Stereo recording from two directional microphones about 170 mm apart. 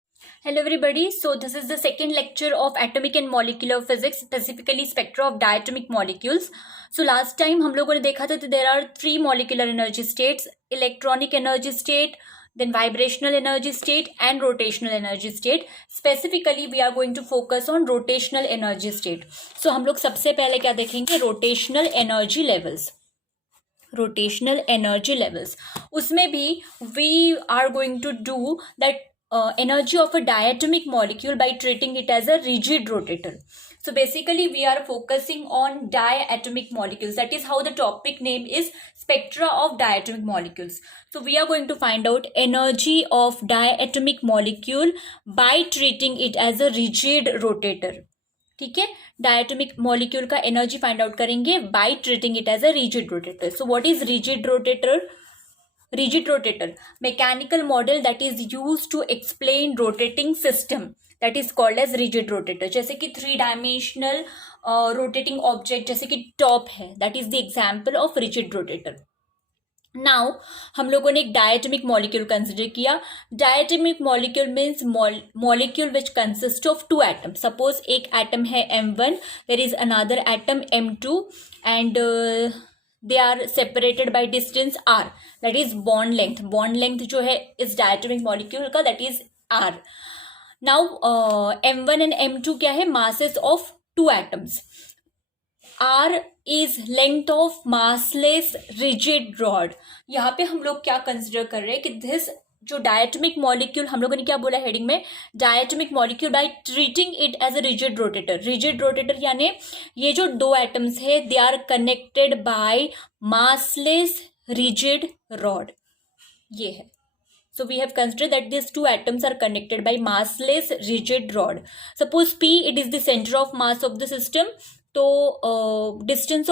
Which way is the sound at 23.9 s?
45° left (ahead or behind).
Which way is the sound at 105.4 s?
25° left (ahead or behind).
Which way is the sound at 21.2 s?
35° left (ahead or behind).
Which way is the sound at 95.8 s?
30° left (ahead or behind).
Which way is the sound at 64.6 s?
20° left (ahead or behind).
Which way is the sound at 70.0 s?
30° left (ahead or behind).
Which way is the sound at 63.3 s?
15° left (ahead or behind).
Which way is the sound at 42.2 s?
35° left (ahead or behind).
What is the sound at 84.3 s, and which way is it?
A woman's voice, 30° left (ahead or behind).